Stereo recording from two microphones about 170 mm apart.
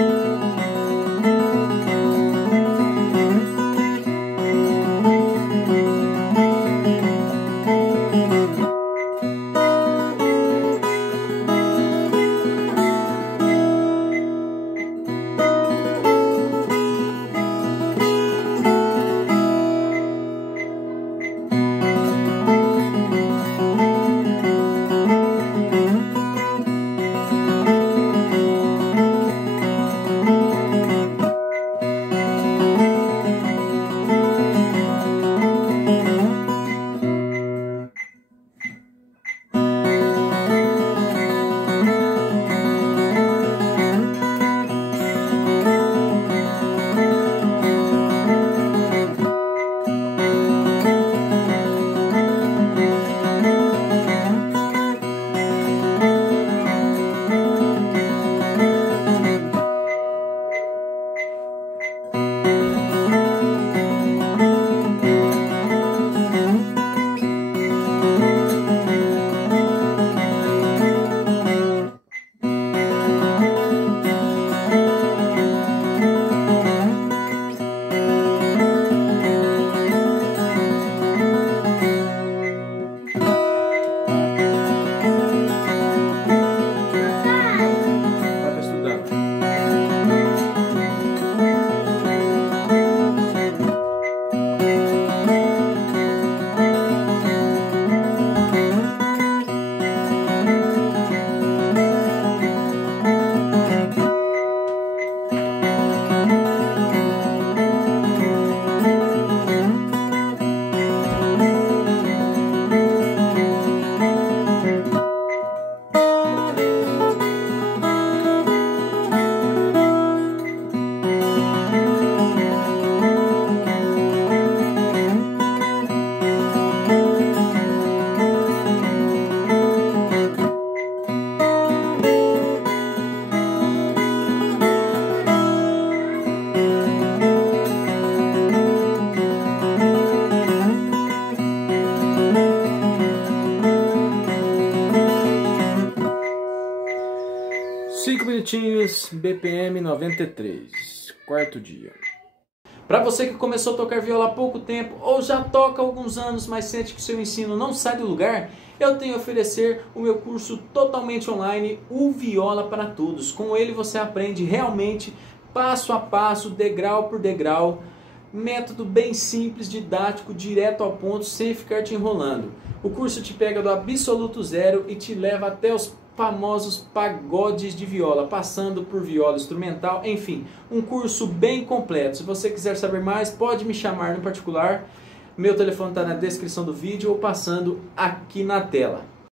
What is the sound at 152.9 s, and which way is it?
Speech, centre (ahead or behind).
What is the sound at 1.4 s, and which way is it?
Music, 15° left (ahead or behind).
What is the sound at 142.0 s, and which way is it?
Music, 15° left (ahead or behind).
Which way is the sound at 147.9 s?
10° left (ahead or behind).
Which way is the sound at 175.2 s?
5° right (ahead or behind).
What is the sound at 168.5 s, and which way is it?
Speech, centre (ahead or behind).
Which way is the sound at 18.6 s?
15° left (ahead or behind).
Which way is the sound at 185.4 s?
Centre (ahead or behind).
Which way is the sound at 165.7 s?
Centre (ahead or behind).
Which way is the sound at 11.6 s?
20° left (ahead or behind).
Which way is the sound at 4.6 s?
15° left (ahead or behind).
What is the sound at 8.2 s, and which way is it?
Guitar, 15° left (ahead or behind).